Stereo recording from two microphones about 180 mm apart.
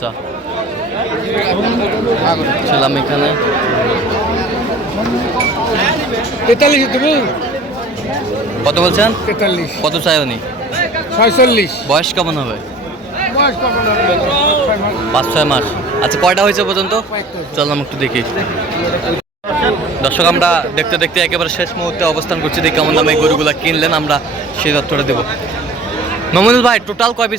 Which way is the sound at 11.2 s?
60° left (ahead or behind).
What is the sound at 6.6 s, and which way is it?
Speech, 55° left (ahead or behind).